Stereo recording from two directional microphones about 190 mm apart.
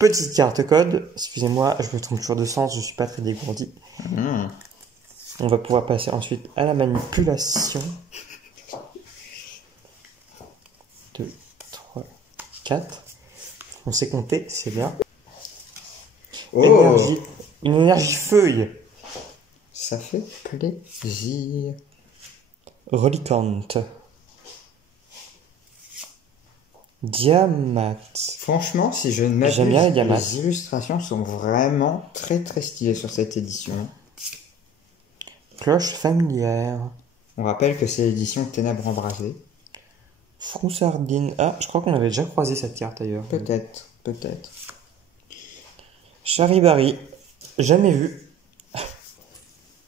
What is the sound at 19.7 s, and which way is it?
Speech, 35° left (ahead or behind).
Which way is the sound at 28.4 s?
50° left (ahead or behind).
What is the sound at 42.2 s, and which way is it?
Speech, 15° right (ahead or behind).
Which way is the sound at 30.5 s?
40° left (ahead or behind).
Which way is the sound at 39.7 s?
40° left (ahead or behind).